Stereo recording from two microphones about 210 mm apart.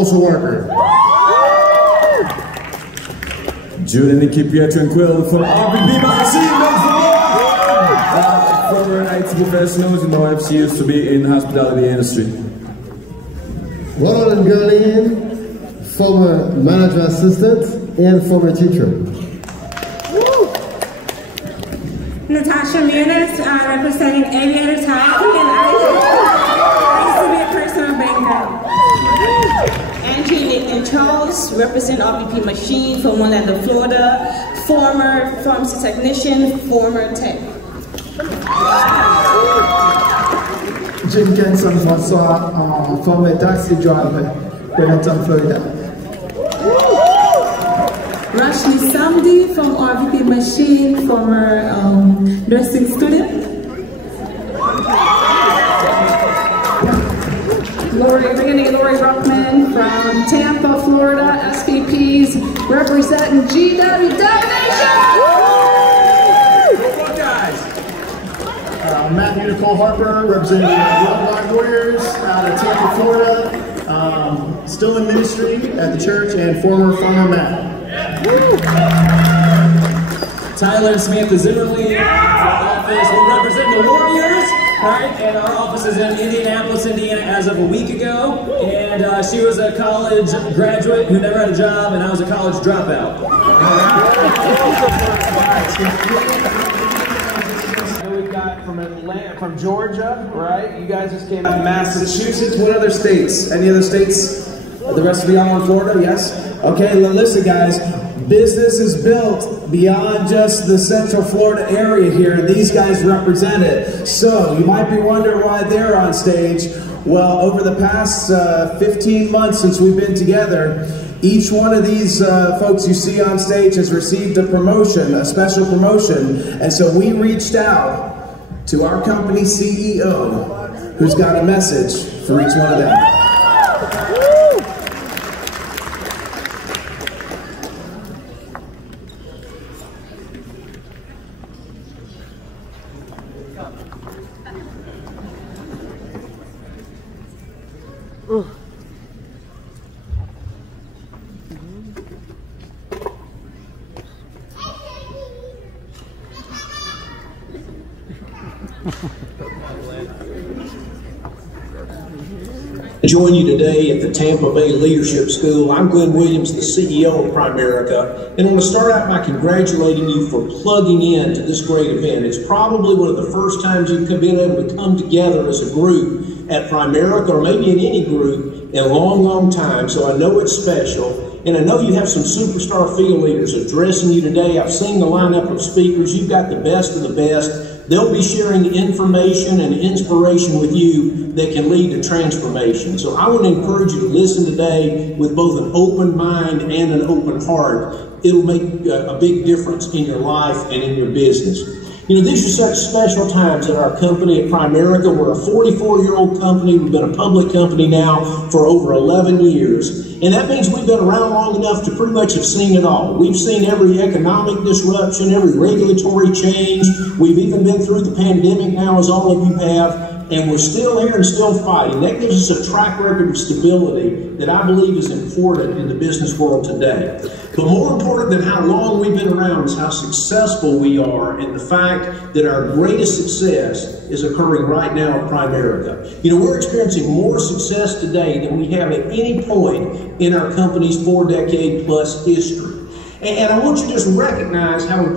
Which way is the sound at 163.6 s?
30° left (ahead or behind).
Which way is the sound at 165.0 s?
Centre (ahead or behind).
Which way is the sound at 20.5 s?
30° right (ahead or behind).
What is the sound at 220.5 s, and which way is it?
A man's voice, 30° left (ahead or behind).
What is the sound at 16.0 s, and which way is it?
A man's voice, 45° left (ahead or behind).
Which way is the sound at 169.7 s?
30° left (ahead or behind).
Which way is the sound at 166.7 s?
30° left (ahead or behind).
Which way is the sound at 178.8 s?
30° left (ahead or behind).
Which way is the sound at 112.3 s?
50° left (ahead or behind).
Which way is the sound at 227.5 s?
35° left (ahead or behind).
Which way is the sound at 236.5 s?
30° left (ahead or behind).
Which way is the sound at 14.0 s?
45° left (ahead or behind).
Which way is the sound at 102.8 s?
50° left (ahead or behind).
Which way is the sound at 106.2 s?
45° left (ahead or behind).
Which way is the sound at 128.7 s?
55° left (ahead or behind).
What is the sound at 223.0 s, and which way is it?
A man's voice, 30° left (ahead or behind).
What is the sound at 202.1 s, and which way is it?
A man's voice, 30° left (ahead or behind).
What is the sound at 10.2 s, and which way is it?
A man's voice, 45° left (ahead or behind).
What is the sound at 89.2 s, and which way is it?
A man's voice, 50° left (ahead or behind).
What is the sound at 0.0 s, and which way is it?
A man's voice, 45° left (ahead or behind).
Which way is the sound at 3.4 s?
45° left (ahead or behind).